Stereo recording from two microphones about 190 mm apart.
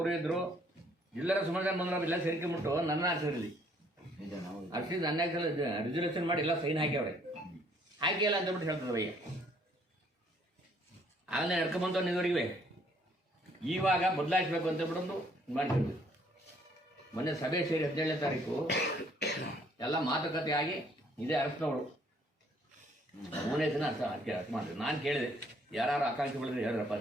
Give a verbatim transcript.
ಇದ್ರು ಜಿಲ್ಲಾ ಸುಮಾರು ಜನ ಬಂದ್ರೆ ಎಲ್ಲ ಸೇರ್ಕೊಂಡ್ಬಿಟ್ಟು ನನ್ನ ಆರಿಸಿದ್ರಿ ಅರ್ಸಿ ನನ್ನ ರಿಸರ್ವೇಷನ್ ಮಾಡಿ ಎಲ್ಲ ಸೈನ್ ಹಾಕ್ಯಾವ್ರೆ ಹಾಕಿ ಎಲ್ಲ ಅಂತಬಿಟ್ಟು ಹೇಳ್ತದೆ ಭಯ್ಯ ಆಗಲೇ ನಡ್ಕೊಂಬಂತ ನಿವರಿಗೆ ಇವಾಗ ಬದಲಾಯಿಸ್ಬೇಕು ಅಂತ ಬಿಡೋದು ಮಾಡ್ಕೊಂಡು ಮೊನ್ನೆ ಸಭೆ ಸೇರಿ ಹದಿನೇಳನೇ ತಾರೀಕು ಎಲ್ಲ ಮಾತುಕತೆ ಆಗಿ ಇದೇ ಅರಸ್ನವಳು ಮೂರನೇ ದಿನ ಅರ್ಥ ಮಾಡಿದ್ರು. ನಾನು ಕೇಳಿದೆ ಯಾರು ಆಕಾಂಕ್ಷಿಗಳಿದ್ರೆ ಹೇಳ್ರಪ್ಪ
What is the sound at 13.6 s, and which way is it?
A man's voice, centre (ahead or behind).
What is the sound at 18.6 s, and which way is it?
Cough, 65° left (ahead or behind).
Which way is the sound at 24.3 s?
Centre (ahead or behind).